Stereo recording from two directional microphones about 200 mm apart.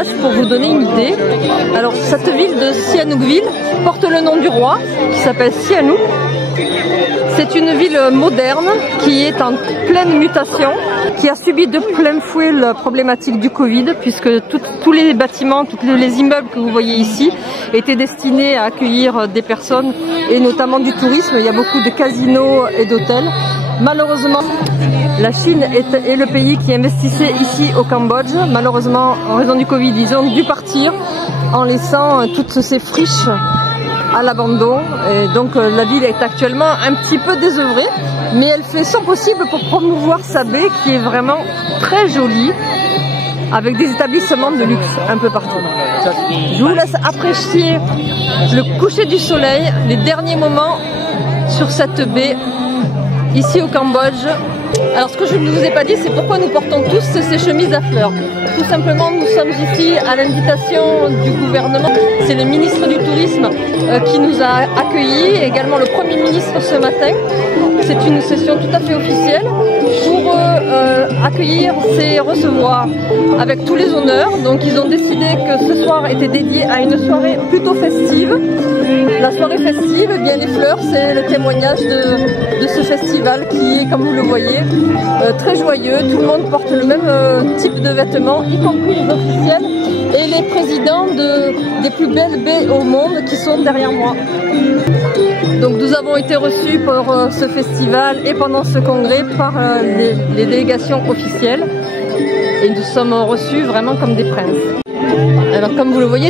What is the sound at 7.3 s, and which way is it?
Speech, centre (ahead or behind).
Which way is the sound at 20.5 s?
15° right (ahead or behind).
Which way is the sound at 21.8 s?
10° right (ahead or behind).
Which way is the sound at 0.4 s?
10° right (ahead or behind).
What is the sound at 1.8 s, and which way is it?
Speech, 10° right (ahead or behind).